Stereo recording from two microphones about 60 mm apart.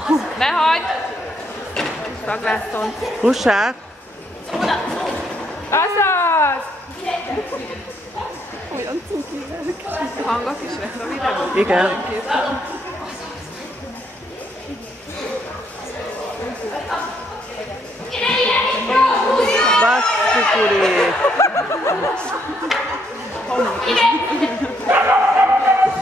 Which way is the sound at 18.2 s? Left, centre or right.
Centre.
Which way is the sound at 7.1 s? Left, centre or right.
Centre.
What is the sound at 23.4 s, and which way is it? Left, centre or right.
Speech, centre.